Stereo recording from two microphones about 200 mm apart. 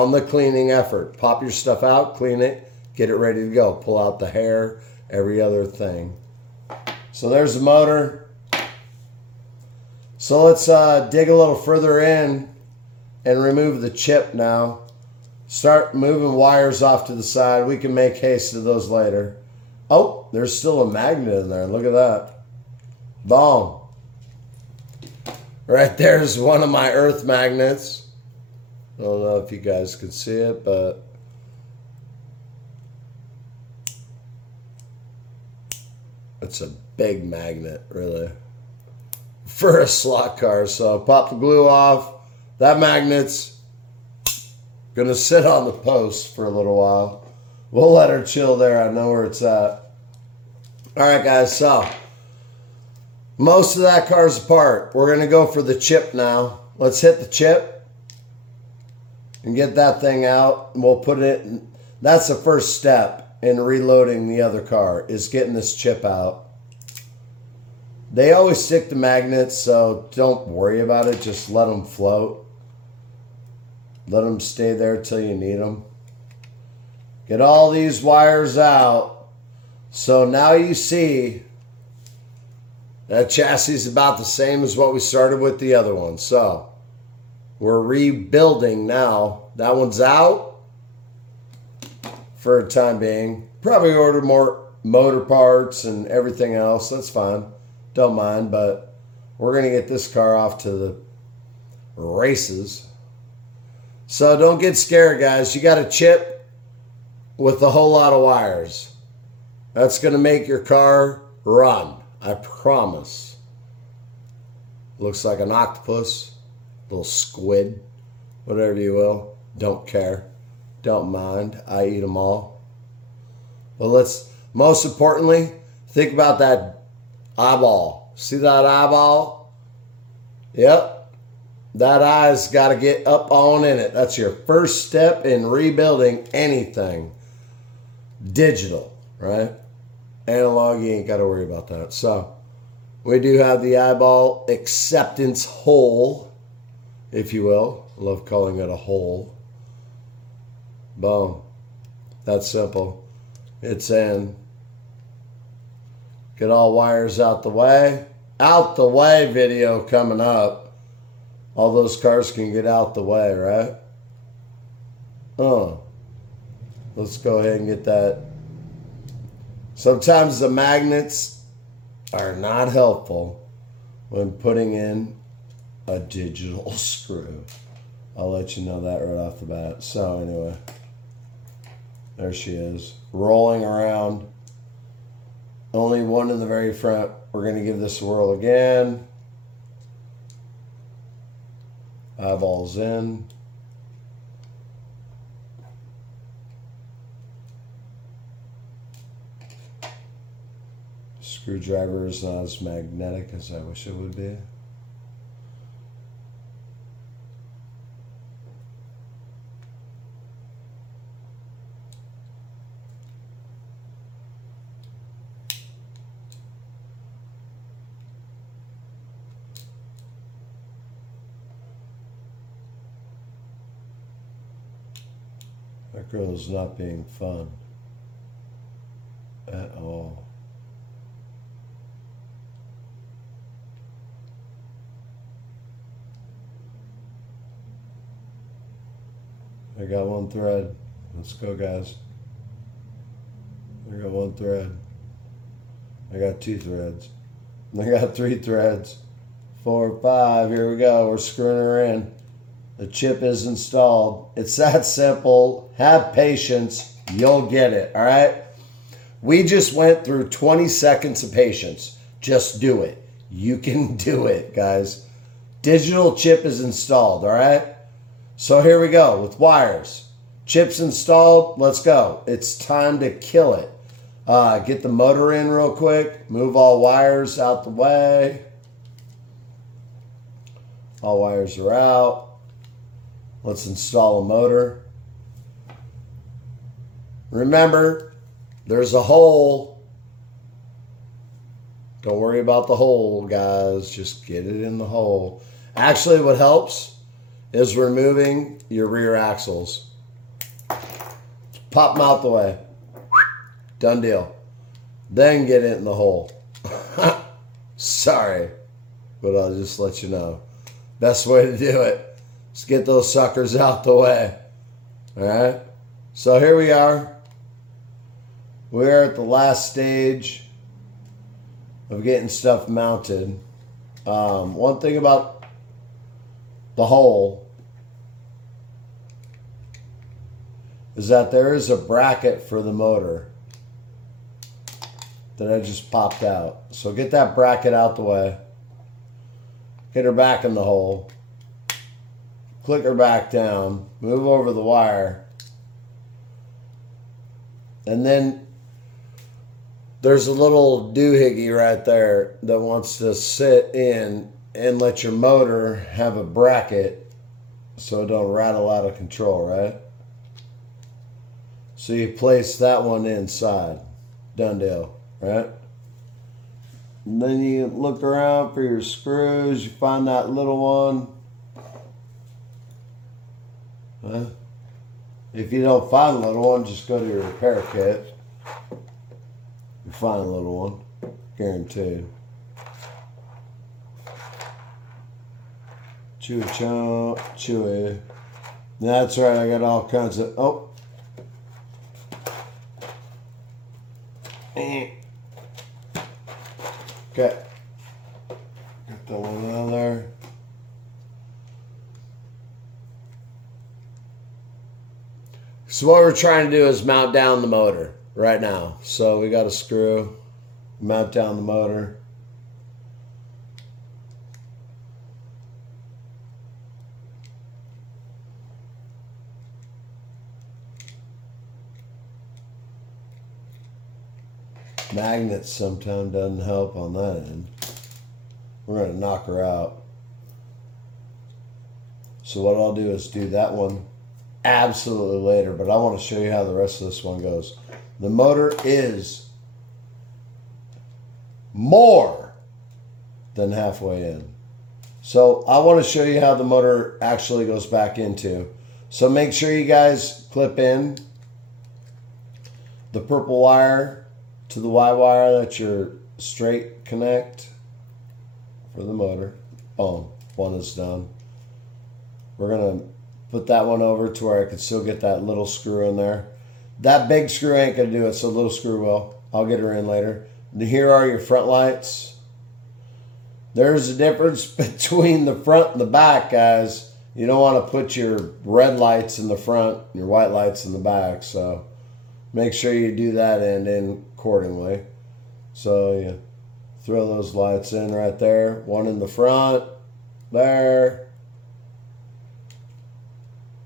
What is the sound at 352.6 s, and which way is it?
Speech, 55° left (ahead or behind).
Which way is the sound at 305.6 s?
50° left (ahead or behind).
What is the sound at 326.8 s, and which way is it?
Speech, 45° left (ahead or behind).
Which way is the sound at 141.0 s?
50° left (ahead or behind).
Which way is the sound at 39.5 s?
50° left (ahead or behind).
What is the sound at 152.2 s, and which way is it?
Speech, 50° left (ahead or behind).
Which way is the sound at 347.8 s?
45° left (ahead or behind).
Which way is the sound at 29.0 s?
55° left (ahead or behind).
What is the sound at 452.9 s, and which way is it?
Speech, 40° left (ahead or behind).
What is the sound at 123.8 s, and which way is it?
Speech, 50° left (ahead or behind).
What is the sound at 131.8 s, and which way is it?
Speech, 55° left (ahead or behind).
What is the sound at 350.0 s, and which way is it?
Speech, 55° left (ahead or behind).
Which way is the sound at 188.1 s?
45° left (ahead or behind).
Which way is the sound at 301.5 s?
50° left (ahead or behind).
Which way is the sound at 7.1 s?
45° left (ahead or behind).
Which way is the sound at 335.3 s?
40° left (ahead or behind).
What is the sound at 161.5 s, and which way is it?
Speech, 45° left (ahead or behind).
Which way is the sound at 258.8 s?
45° left (ahead or behind).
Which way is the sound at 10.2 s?
45° left (ahead or behind).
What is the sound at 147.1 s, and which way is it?
Speech, 50° left (ahead or behind).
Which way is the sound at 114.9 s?
55° left (ahead or behind).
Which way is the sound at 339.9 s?
45° left (ahead or behind).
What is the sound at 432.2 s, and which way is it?
Speech, 40° left (ahead or behind).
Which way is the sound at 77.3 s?
45° left (ahead or behind).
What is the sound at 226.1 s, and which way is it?
Speech, 40° left (ahead or behind).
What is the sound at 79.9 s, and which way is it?
Speech, 45° left (ahead or behind).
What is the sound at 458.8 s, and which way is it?
Speech, 40° left (ahead or behind).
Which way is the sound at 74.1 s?
45° left (ahead or behind).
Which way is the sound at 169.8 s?
45° left (ahead or behind).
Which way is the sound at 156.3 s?
50° left (ahead or behind).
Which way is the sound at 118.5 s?
55° left (ahead or behind).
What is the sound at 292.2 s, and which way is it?
Speech, 55° left (ahead or behind).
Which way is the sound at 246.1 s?
40° left (ahead or behind).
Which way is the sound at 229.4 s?
40° left (ahead or behind).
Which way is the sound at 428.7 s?
40° left (ahead or behind).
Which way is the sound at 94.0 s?
50° left (ahead or behind).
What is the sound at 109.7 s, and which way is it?
Speech, 55° left (ahead or behind).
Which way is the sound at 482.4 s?
40° left (ahead or behind).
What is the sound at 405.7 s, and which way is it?
Speech, 50° left (ahead or behind).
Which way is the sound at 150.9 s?
50° left (ahead or behind).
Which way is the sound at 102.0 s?
50° left (ahead or behind).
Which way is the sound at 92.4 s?
50° left (ahead or behind).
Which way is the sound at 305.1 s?
50° left (ahead or behind).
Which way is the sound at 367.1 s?
30° left (ahead or behind).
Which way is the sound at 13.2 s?
45° left (ahead or behind).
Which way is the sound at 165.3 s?
45° left (ahead or behind).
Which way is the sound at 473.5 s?
40° left (ahead or behind).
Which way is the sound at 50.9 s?
50° left (ahead or behind).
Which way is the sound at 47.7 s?
45° left (ahead or behind).